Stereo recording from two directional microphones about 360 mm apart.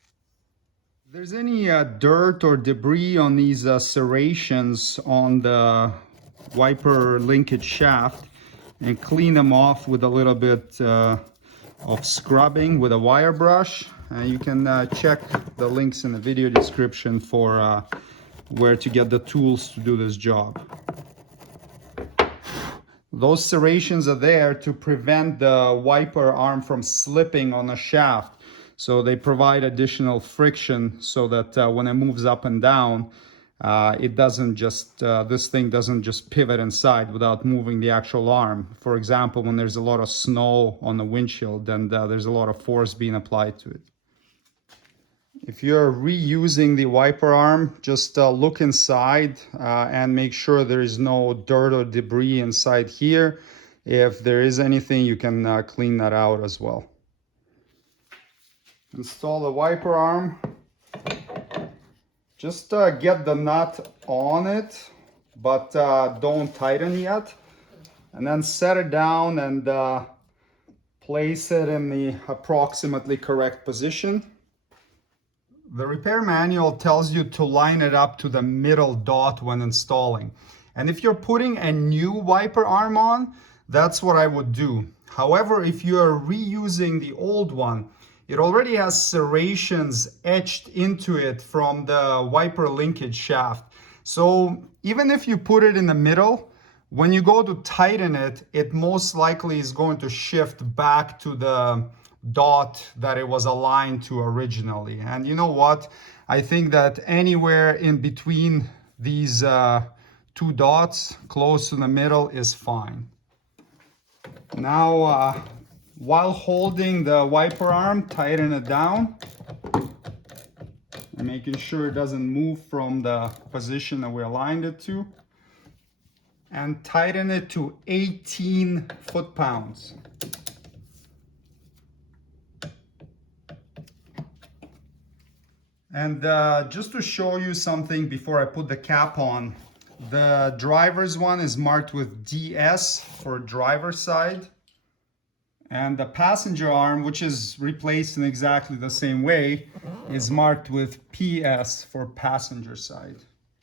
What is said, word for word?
If there's any uh, dirt or debris on these uh, serrations on the wiper linkage shaft, and clean them off with a little bit uh, of scrubbing with a wire brush. Uh, you can uh, check the links in the video description for uh, where to get the tools to do this job. Those serrations are there to prevent the wiper arm from slipping on the shaft. So they provide additional friction so that uh, when it moves up and down, uh, it doesn't just, uh, this thing doesn't just pivot inside without moving the actual arm. For example, when there's a lot of snow on the windshield, then uh, there's a lot of force being applied to it. If you're reusing the wiper arm, just uh, look inside uh, and make sure there is no dirt or debris inside here. If there is anything, you can uh, clean that out as well. Install the wiper arm. Just uh, get the nut on it, but uh, don't tighten yet. And then set it down and uh, place it in the approximately correct position. The repair manual tells you to line it up to the middle dot when installing. And if you're putting a new wiper arm on, that's what I would do. However, if you are reusing the old one, it already has serrations etched into it from the wiper linkage shaft. So even if you put it in the middle, when you go to tighten it, it most likely is going to shift back to the dot that it was aligned to originally. And you know what? I think that anywhere in between these uh, two dots, close to the middle, is fine. Now, uh, while holding the wiper arm, tighten it down and making sure it doesn't move from the position that we aligned it to, and tighten it to eighteen foot-pounds. And uh, just to show you something before I put the cap on, the driver's one is marked with D S for driver side. And the passenger arm, which is replaced in exactly the same way, is marked with P S for passenger side.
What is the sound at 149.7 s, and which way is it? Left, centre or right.
Speech, centre.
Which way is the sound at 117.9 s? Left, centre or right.
Centre.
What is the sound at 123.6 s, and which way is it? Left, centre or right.
Speech, centre.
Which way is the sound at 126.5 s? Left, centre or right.
Left.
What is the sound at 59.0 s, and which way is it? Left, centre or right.
Speech, centre.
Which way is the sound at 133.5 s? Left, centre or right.
Centre.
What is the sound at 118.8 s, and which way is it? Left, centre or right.
Typewriter, centre.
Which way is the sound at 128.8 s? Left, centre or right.
Centre.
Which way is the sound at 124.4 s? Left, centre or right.
Centre.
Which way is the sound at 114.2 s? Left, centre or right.
Centre.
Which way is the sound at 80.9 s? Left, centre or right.
Centre.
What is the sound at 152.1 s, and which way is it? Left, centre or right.
Speech, centre.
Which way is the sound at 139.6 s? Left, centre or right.
Centre.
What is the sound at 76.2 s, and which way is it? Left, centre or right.
Speech, centre.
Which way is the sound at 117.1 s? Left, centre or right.
Left.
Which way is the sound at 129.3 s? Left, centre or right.
Left.